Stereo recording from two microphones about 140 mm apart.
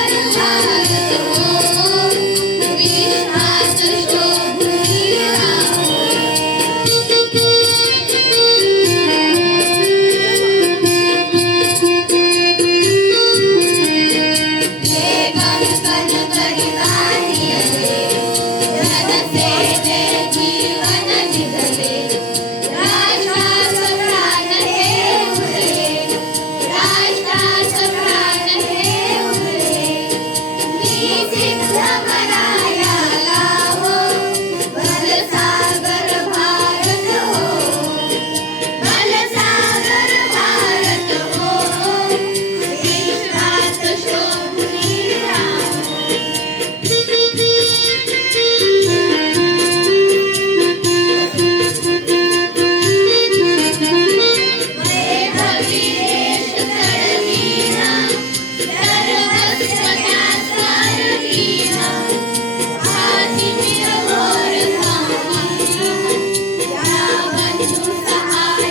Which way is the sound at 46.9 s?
50° right (ahead or behind).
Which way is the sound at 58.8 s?
45° right (ahead or behind).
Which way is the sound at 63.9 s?
50° right (ahead or behind).